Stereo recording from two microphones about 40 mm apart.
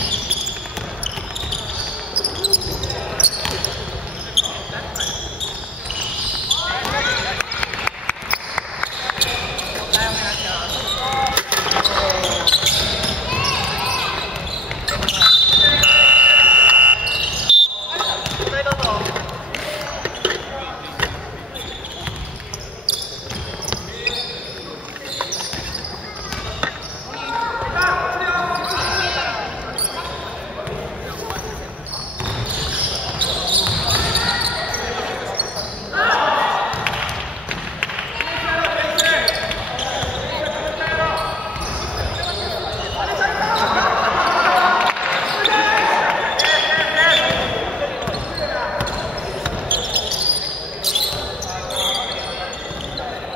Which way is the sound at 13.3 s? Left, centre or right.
Right.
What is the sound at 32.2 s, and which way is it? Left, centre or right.
Basketball bounce, right.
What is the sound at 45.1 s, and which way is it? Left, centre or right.
Basketball bounce, centre.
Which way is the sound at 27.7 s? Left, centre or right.
Right.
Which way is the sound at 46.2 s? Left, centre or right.
Centre.